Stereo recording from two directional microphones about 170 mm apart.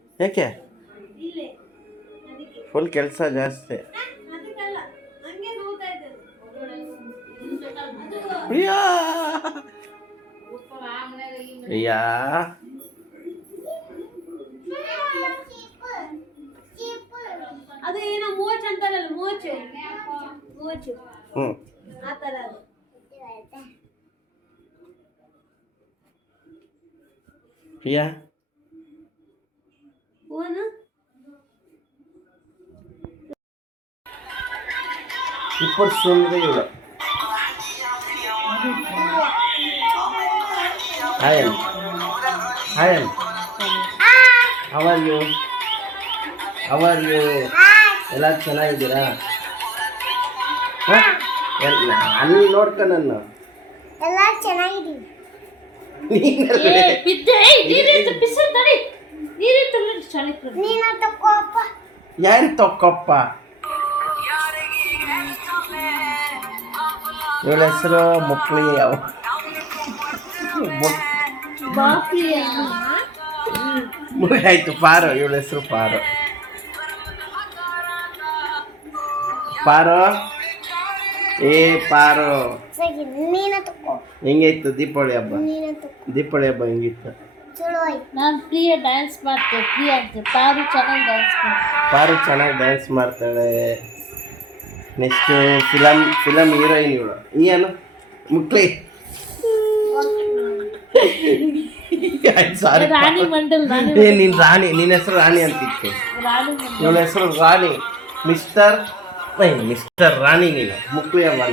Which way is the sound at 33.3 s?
Centre (ahead or behind).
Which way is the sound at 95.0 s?
25° left (ahead or behind).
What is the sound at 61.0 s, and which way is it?
Child singing, 15° left (ahead or behind).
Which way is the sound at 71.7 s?
15° left (ahead or behind).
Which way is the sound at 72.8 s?
35° left (ahead or behind).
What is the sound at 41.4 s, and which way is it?
Music, 5° left (ahead or behind).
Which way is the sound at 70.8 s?
15° left (ahead or behind).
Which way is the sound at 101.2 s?
30° right (ahead or behind).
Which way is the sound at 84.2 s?
15° right (ahead or behind).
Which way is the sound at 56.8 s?
25° left (ahead or behind).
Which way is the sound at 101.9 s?
30° right (ahead or behind).